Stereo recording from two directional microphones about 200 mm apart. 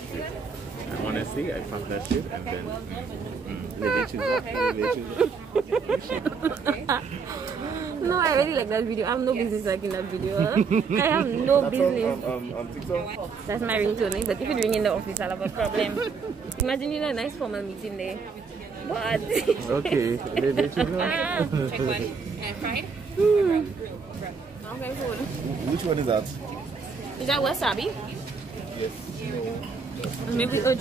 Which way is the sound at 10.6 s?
35° right (ahead or behind).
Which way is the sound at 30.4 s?
10° left (ahead or behind).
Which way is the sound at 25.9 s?
25° right (ahead or behind).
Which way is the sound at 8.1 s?
15° right (ahead or behind).